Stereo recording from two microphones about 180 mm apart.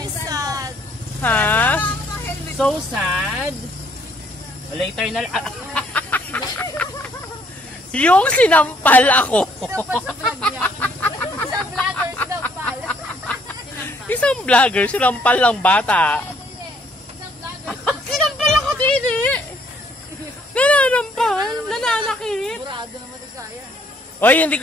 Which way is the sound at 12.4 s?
5° left (ahead or behind).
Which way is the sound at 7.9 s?
5° left (ahead or behind).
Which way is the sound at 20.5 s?
5° left (ahead or behind).